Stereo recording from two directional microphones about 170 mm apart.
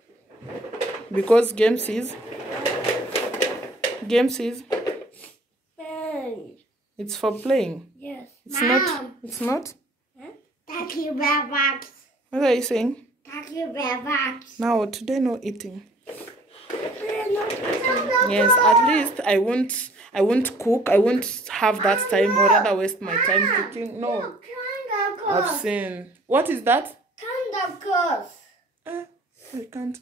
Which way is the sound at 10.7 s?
60° left (ahead or behind).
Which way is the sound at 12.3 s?
5° left (ahead or behind).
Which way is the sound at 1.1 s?
5° left (ahead or behind).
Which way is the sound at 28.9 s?
10° right (ahead or behind).